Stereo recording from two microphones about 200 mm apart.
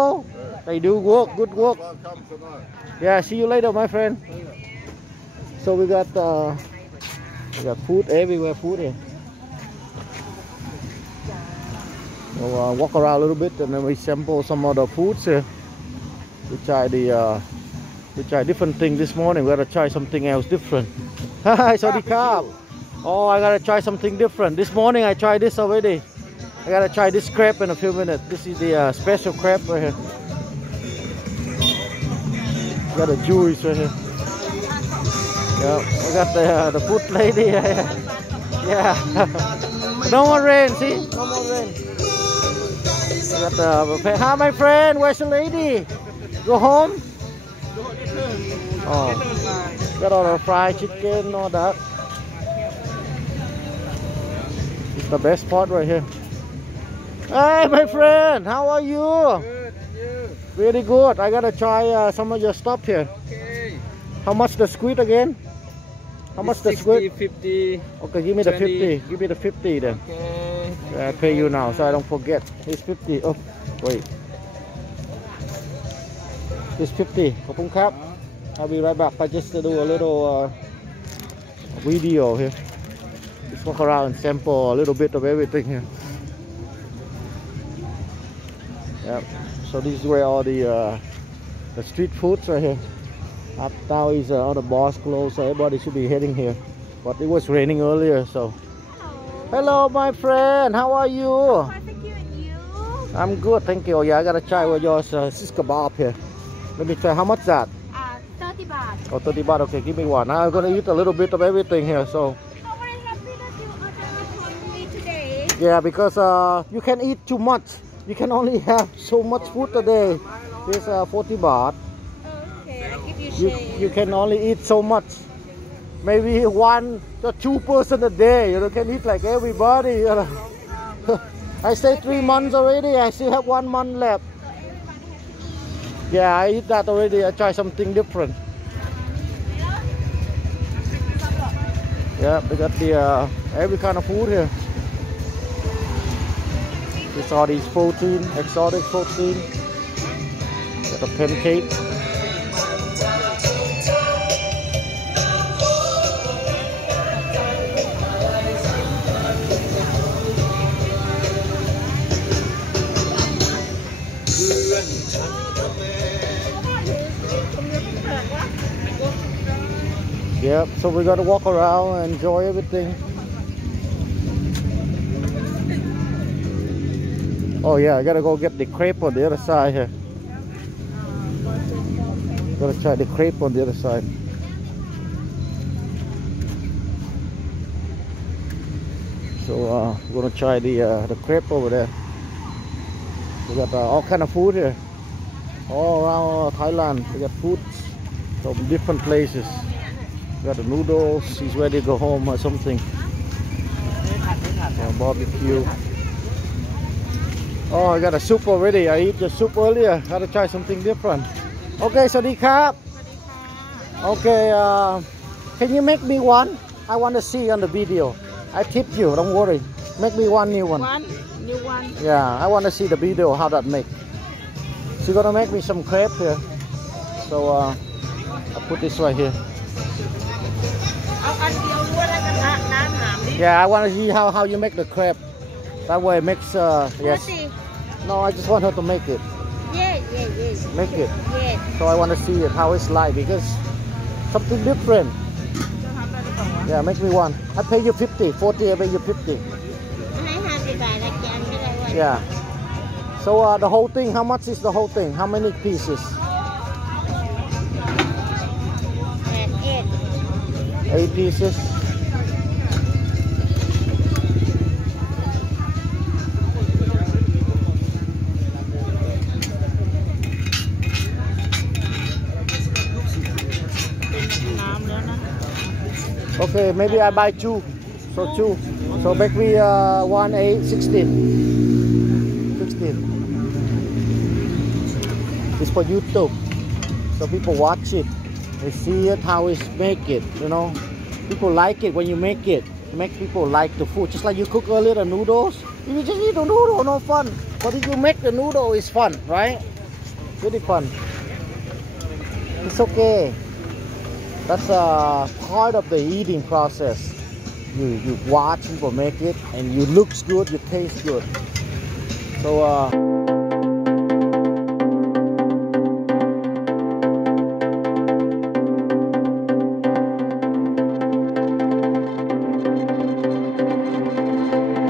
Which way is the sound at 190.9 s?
20° right (ahead or behind).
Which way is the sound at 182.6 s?
20° right (ahead or behind).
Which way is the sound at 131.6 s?
20° left (ahead or behind).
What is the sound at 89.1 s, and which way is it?
Speech, 5° right (ahead or behind).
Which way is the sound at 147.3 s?
5° left (ahead or behind).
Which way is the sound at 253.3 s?
15° right (ahead or behind).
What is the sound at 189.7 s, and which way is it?
Speech, 15° right (ahead or behind).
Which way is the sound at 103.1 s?
5° left (ahead or behind).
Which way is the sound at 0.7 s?
Centre (ahead or behind).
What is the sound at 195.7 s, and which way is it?
Speech, 15° right (ahead or behind).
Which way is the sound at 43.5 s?
5° right (ahead or behind).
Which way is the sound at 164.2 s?
55° left (ahead or behind).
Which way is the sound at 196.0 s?
30° right (ahead or behind).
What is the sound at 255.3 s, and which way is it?
Speech, 15° right (ahead or behind).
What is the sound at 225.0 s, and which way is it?
Speech, 15° right (ahead or behind).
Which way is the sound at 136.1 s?
10° left (ahead or behind).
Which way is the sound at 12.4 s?
20° right (ahead or behind).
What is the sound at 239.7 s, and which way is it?
Vehicle, 55° right (ahead or behind).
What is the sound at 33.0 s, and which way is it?
Speech, 10° right (ahead or behind).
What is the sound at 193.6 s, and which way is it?
Speech, 20° right (ahead or behind).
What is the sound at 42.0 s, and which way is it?
Music, 50° left (ahead or behind).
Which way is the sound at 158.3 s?
55° right (ahead or behind).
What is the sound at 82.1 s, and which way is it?
Speech, 5° left (ahead or behind).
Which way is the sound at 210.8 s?
10° right (ahead or behind).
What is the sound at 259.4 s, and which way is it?
Music, 50° right (ahead or behind).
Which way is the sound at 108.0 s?
10° right (ahead or behind).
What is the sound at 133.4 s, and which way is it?
A man's voice, 10° left (ahead or behind).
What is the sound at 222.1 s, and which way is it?
Speech, 10° right (ahead or behind).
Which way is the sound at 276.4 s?
15° right (ahead or behind).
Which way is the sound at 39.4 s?
15° right (ahead or behind).